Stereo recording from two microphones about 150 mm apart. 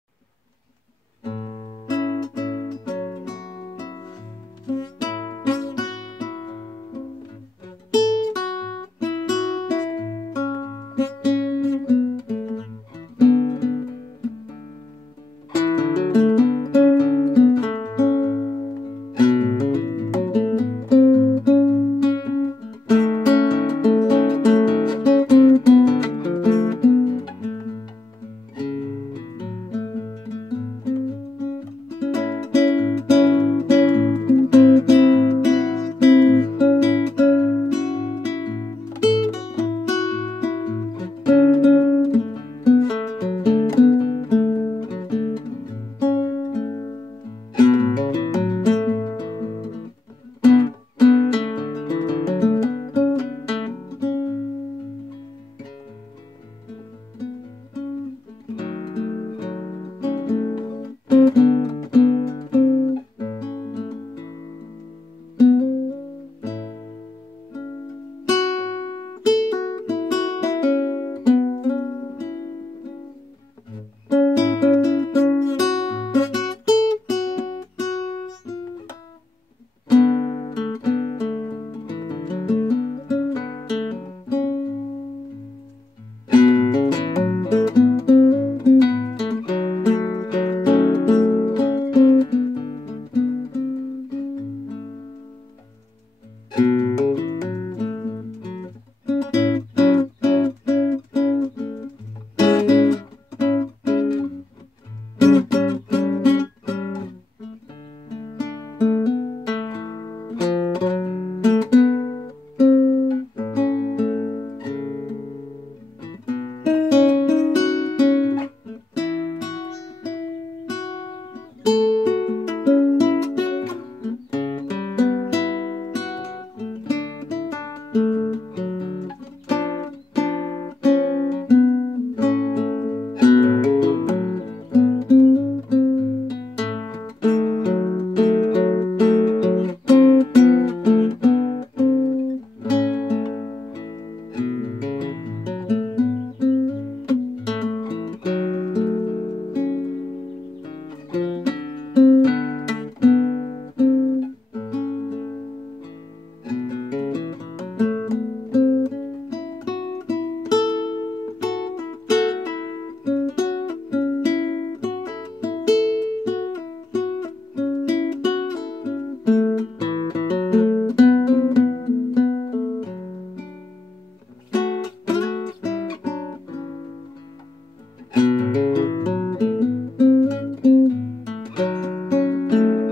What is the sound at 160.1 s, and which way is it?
Music, 25° left (ahead or behind).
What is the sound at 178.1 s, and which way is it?
Music, 30° left (ahead or behind).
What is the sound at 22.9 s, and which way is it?
Music, 25° left (ahead or behind).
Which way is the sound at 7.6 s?
25° left (ahead or behind).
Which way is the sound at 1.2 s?
35° left (ahead or behind).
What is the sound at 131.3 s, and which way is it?
Music, 25° left (ahead or behind).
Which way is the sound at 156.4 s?
30° left (ahead or behind).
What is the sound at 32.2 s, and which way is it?
Music, 25° left (ahead or behind).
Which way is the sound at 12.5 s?
30° left (ahead or behind).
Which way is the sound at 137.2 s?
30° left (ahead or behind).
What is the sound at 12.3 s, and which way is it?
Music, 20° left (ahead or behind).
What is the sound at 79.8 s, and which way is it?
Music, 30° left (ahead or behind).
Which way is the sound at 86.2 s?
30° left (ahead or behind).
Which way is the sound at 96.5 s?
30° left (ahead or behind).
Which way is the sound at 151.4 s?
30° left (ahead or behind).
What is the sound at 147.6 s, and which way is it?
Music, 30° left (ahead or behind).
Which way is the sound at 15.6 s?
30° left (ahead or behind).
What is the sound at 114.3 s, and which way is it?
Music, 30° left (ahead or behind).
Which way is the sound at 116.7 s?
25° left (ahead or behind).